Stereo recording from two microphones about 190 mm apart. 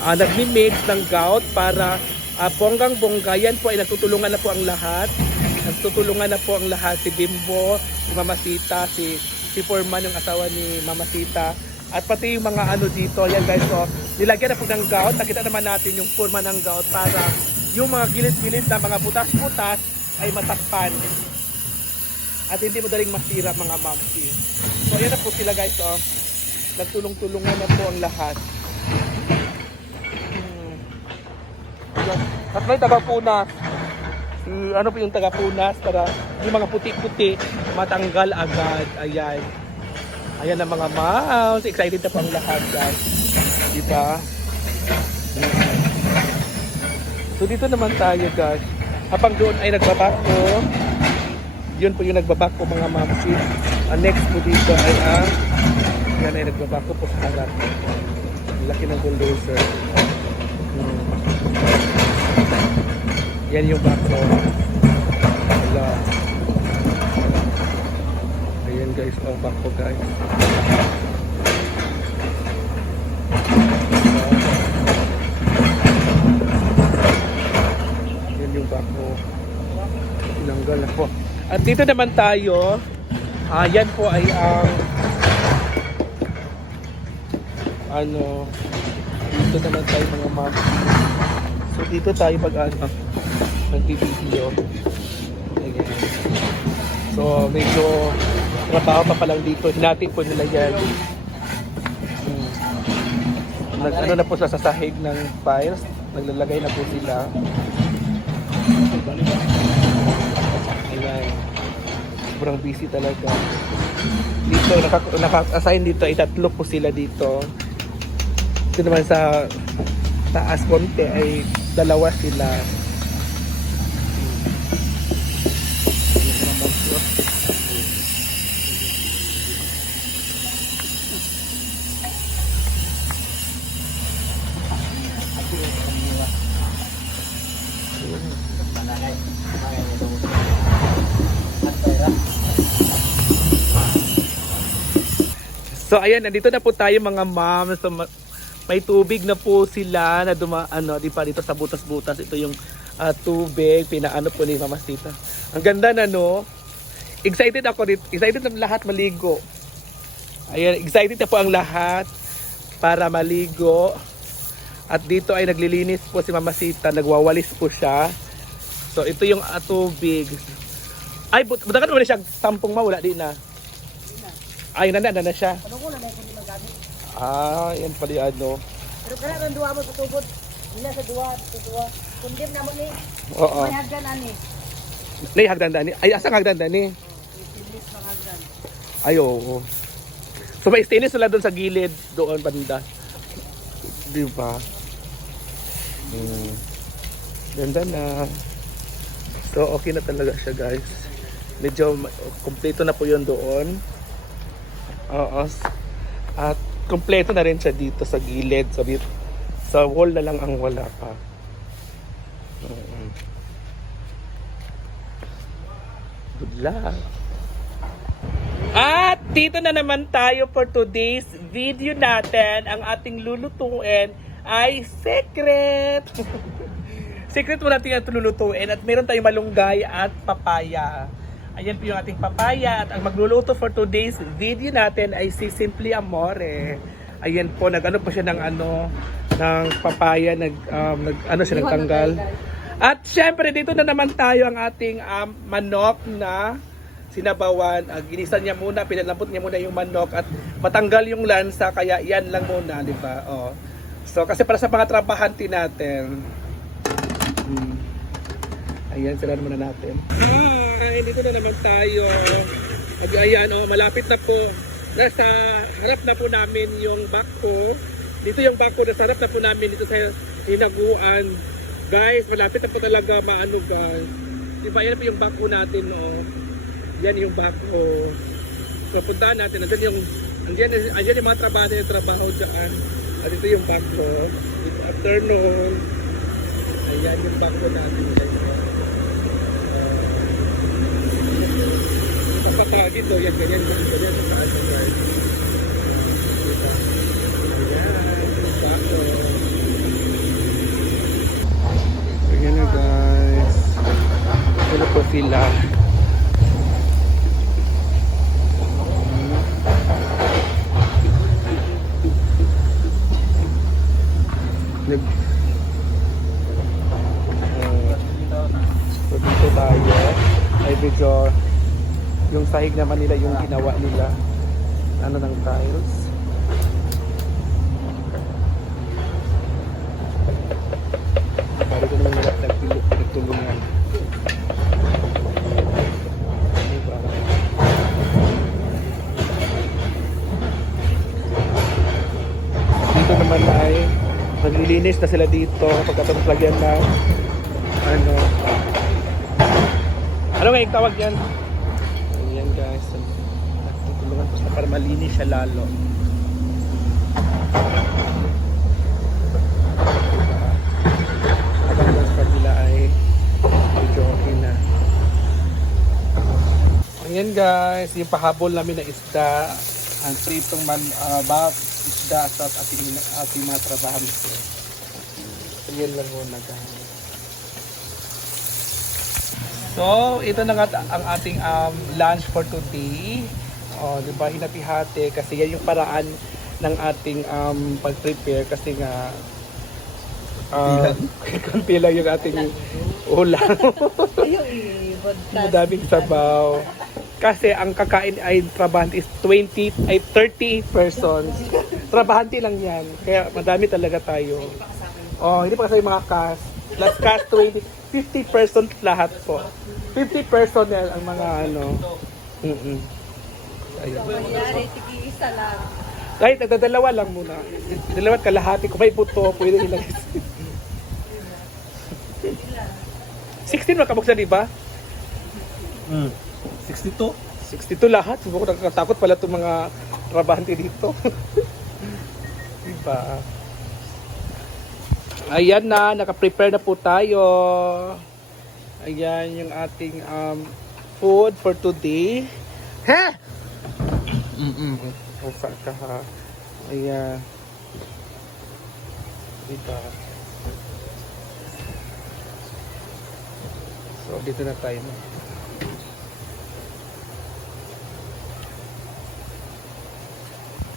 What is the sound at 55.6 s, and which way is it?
Vehicle, 60° left (ahead or behind).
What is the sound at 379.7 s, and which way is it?
Speech, centre (ahead or behind).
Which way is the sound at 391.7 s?
10° left (ahead or behind).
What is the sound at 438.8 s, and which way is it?
Speech, 5° left (ahead or behind).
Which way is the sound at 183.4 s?
Centre (ahead or behind).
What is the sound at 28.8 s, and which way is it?
Vehicle, 55° left (ahead or behind).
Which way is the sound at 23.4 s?
Centre (ahead or behind).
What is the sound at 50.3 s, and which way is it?
Speech, 55° left (ahead or behind).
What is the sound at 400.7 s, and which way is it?
Speech, 15° left (ahead or behind).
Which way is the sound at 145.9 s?
5° left (ahead or behind).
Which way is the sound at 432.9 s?
5° left (ahead or behind).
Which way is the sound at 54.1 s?
60° left (ahead or behind).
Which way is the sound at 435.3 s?
Centre (ahead or behind).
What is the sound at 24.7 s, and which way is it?
Speech, 35° left (ahead or behind).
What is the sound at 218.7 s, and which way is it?
Speech, centre (ahead or behind).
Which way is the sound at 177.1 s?
5° right (ahead or behind).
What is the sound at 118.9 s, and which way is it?
Speech, centre (ahead or behind).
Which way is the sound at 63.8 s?
50° left (ahead or behind).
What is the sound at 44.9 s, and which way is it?
Hiss, 55° left (ahead or behind).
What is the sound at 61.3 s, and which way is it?
Train, 55° left (ahead or behind).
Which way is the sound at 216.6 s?
10° right (ahead or behind).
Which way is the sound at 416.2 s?
5° left (ahead or behind).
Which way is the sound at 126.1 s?
55° left (ahead or behind).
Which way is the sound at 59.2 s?
55° left (ahead or behind).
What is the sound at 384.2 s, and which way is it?
Speech, centre (ahead or behind).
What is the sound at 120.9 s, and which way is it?
Speech, 50° left (ahead or behind).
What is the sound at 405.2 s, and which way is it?
Speech, 15° left (ahead or behind).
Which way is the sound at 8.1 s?
55° left (ahead or behind).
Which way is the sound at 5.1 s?
55° left (ahead or behind).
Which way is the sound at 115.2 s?
10° left (ahead or behind).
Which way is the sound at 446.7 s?
10° left (ahead or behind).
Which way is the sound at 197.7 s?
10° left (ahead or behind).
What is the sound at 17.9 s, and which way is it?
Speech, 5° left (ahead or behind).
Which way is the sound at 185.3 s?
5° left (ahead or behind).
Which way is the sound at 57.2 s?
55° left (ahead or behind).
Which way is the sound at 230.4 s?
Centre (ahead or behind).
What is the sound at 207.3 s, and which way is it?
Speech, centre (ahead or behind).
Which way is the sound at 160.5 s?
Centre (ahead or behind).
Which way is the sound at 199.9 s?
5° left (ahead or behind).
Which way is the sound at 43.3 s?
55° left (ahead or behind).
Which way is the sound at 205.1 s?
Centre (ahead or behind).